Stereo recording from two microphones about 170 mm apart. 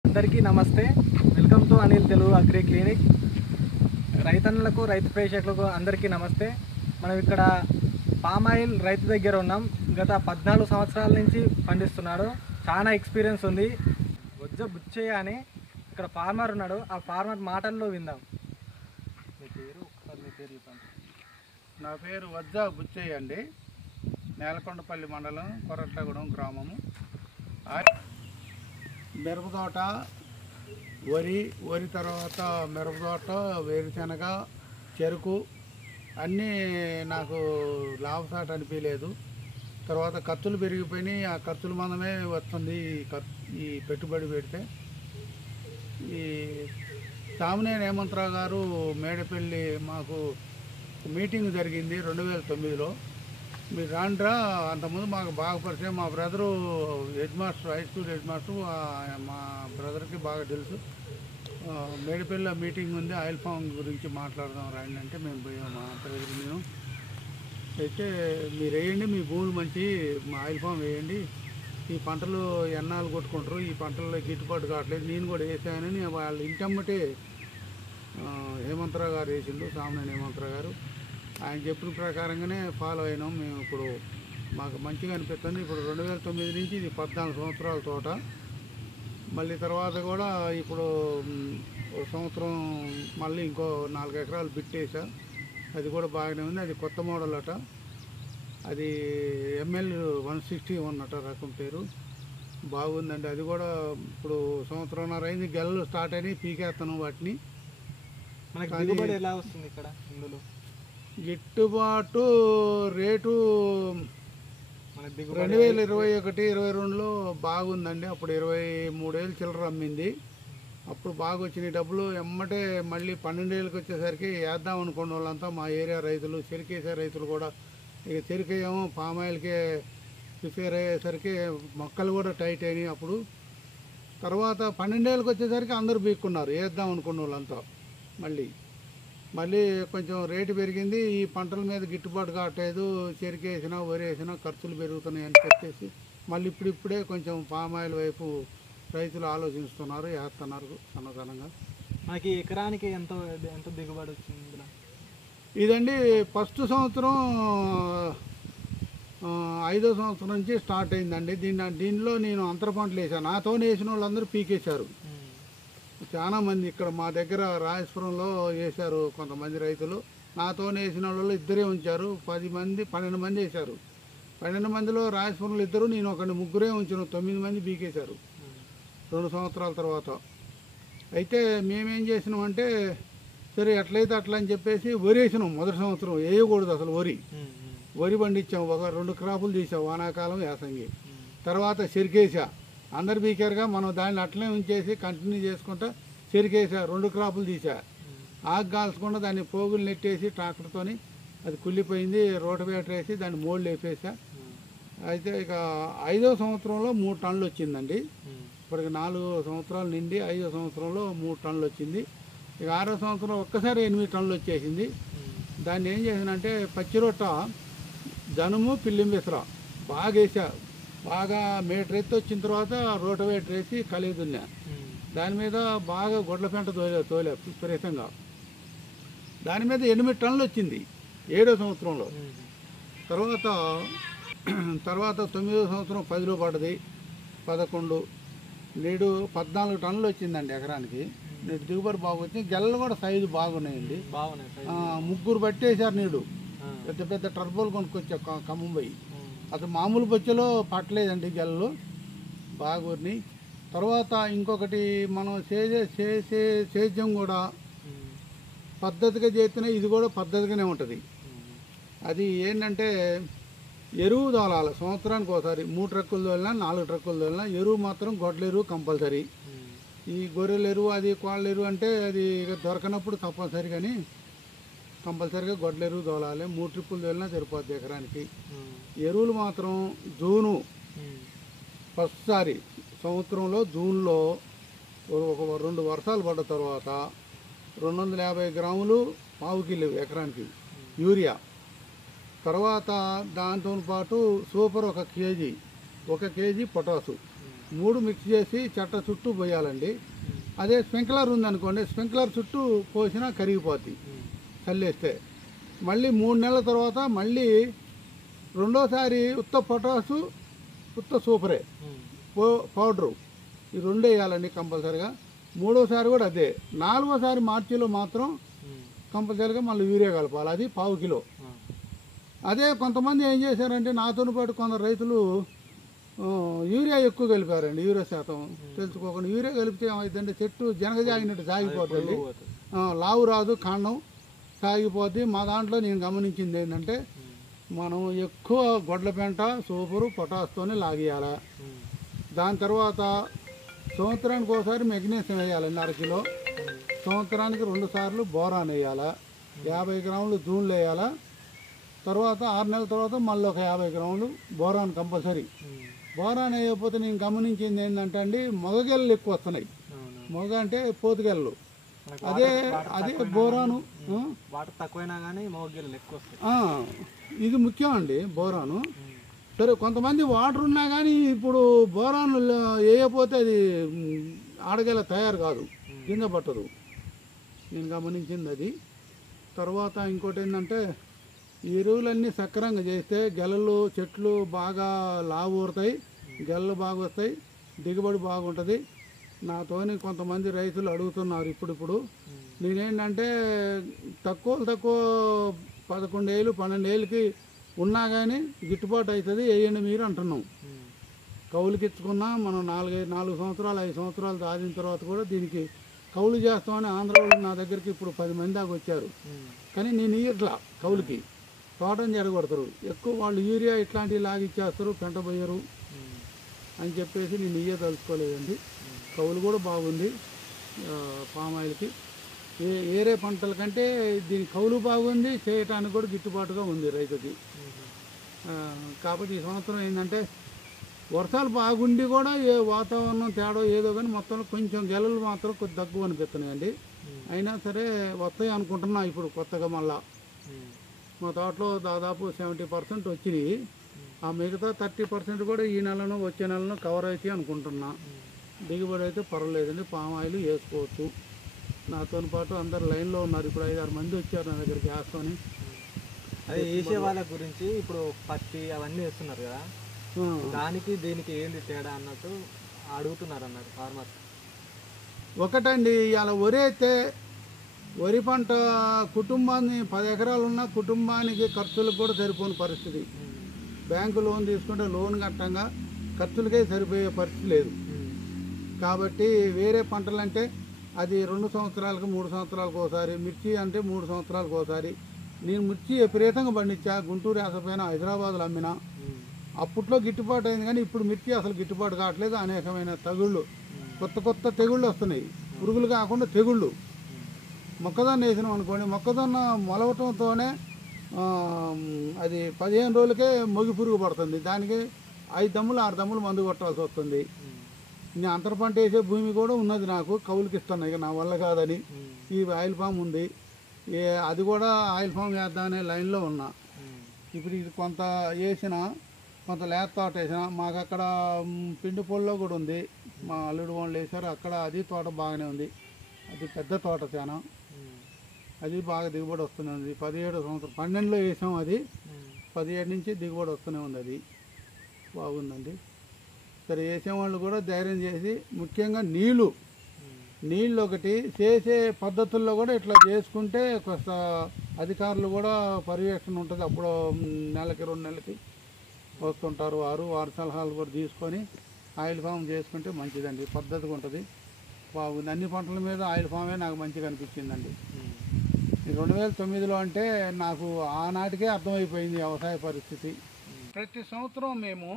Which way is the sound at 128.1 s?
5° right (ahead or behind).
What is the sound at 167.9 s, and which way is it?
Speech, 10° right (ahead or behind).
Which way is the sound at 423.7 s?
35° right (ahead or behind).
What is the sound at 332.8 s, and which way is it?
Speech, 25° right (ahead or behind).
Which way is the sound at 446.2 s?
15° right (ahead or behind).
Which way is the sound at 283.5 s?
20° right (ahead or behind).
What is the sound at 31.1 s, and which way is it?
Speech, 15° right (ahead or behind).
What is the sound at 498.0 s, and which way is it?
A man's voice, 30° right (ahead or behind).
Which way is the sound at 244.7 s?
25° right (ahead or behind).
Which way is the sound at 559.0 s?
30° right (ahead or behind).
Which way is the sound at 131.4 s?
15° right (ahead or behind).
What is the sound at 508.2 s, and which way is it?
A man's voice, 30° right (ahead or behind).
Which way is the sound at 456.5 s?
5° right (ahead or behind).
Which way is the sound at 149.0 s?
20° right (ahead or behind).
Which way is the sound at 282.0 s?
25° right (ahead or behind).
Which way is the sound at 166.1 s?
20° right (ahead or behind).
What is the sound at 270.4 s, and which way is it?
Speech, 25° right (ahead or behind).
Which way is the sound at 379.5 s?
30° right (ahead or behind).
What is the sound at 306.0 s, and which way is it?
A man's voice, 25° right (ahead or behind).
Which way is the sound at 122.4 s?
25° right (ahead or behind).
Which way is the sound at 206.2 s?
25° right (ahead or behind).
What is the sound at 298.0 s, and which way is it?
Speech, 25° right (ahead or behind).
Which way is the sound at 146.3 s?
15° right (ahead or behind).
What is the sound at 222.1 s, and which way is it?
Speech, 25° right (ahead or behind).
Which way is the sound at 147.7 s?
10° right (ahead or behind).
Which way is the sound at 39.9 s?
20° right (ahead or behind).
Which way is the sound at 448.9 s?
25° right (ahead or behind).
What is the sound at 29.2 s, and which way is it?
Speech, 15° right (ahead or behind).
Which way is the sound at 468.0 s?
30° right (ahead or behind).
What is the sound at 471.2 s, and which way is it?
Speech, 30° right (ahead or behind).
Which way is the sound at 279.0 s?
20° right (ahead or behind).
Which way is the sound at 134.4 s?
25° right (ahead or behind).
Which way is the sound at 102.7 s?
20° right (ahead or behind).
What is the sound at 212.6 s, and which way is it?
Speech, 20° right (ahead or behind).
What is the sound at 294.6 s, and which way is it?
Speech, 25° right (ahead or behind).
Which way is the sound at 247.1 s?
25° right (ahead or behind).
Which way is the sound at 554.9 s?
25° right (ahead or behind).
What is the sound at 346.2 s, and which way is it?
Music, 10° right (ahead or behind).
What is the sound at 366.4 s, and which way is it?
A man's voice, 35° right (ahead or behind).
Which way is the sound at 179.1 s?
15° right (ahead or behind).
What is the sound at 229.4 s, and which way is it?
Speech, 20° right (ahead or behind).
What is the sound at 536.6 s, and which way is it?
Speech, 25° right (ahead or behind).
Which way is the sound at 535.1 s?
15° right (ahead or behind).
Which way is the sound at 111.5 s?
25° right (ahead or behind).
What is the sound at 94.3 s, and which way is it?
Speech, 15° right (ahead or behind).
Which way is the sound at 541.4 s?
25° right (ahead or behind).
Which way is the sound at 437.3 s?
35° right (ahead or behind).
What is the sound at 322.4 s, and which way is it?
A man's voice, 25° right (ahead or behind).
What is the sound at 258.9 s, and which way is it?
Speech, 25° right (ahead or behind).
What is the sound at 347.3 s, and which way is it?
Speech, 30° right (ahead or behind).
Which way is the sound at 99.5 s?
20° right (ahead or behind).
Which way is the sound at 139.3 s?
20° right (ahead or behind).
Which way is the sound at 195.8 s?
20° right (ahead or behind).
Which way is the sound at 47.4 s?
15° right (ahead or behind).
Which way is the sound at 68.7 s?
15° right (ahead or behind).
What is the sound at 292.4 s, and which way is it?
Speech, 25° right (ahead or behind).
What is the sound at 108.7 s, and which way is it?
Speech, 5° right (ahead or behind).